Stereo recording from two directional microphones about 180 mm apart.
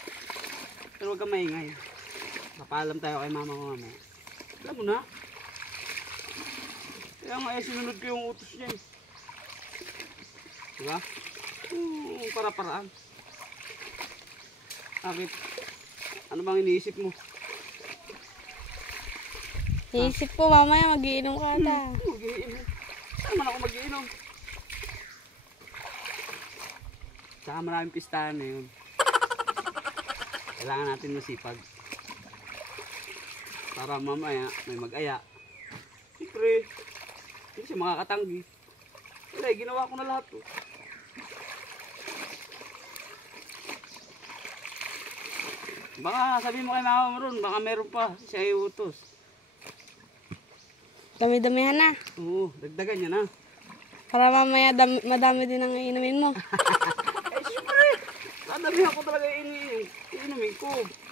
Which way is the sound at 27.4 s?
10° left (ahead or behind).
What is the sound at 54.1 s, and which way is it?
Speech, 35° left (ahead or behind).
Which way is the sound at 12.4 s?
5° left (ahead or behind).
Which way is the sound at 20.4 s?
35° left (ahead or behind).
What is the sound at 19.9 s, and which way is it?
Speech, 30° left (ahead or behind).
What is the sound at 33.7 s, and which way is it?
Speech, 5° left (ahead or behind).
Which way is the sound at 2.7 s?
5° left (ahead or behind).